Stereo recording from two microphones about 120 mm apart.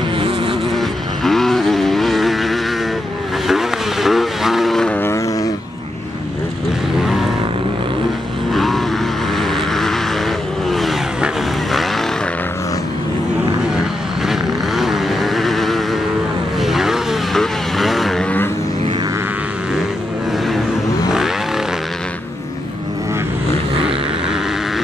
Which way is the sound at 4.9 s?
20° left (ahead or behind).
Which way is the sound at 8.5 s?
Centre (ahead or behind).